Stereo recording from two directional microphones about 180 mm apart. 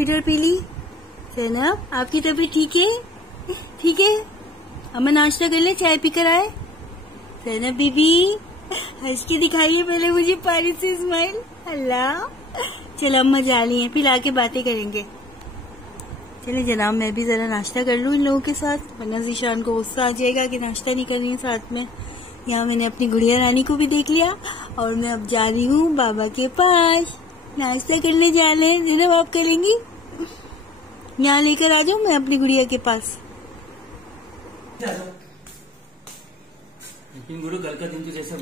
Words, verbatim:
Litre P ली Zainab, आपकी तबीयत ठीक है? ठीक है, अम्मा नाश्ता कर ले, चाय पीकर आए। सैनब बीबी हंस के दिखाइए पहले मुझे पानी से स्माइल। अल्लाह, चलो अम्मा जा रही है, फिर आके बातें करेंगे। चले जनाब, मैं भी जरा नाश्ता कर लूँ इन लोगों के साथ, वरना ज़ीशान को गुस्सा आ जाएगा कि नाश्ता नहीं कर रही है साथ में। यहाँ मैंने अपनी गुड़िया रानी को भी देख लिया और मैं अब जा रही हूँ बाबा के पास, नाश्ता करने जा रहे हैं। जनाब आप करेंगी? यहाँ लेकर आ जाओ मैं अपनी गुड़िया के पास। लेकिन गुरु, कल का दिन तो जैसा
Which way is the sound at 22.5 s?
35° left (ahead or behind).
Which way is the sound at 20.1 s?
45° left (ahead or behind).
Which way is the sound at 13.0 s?
30° left (ahead or behind).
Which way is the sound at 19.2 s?
25° left (ahead or behind).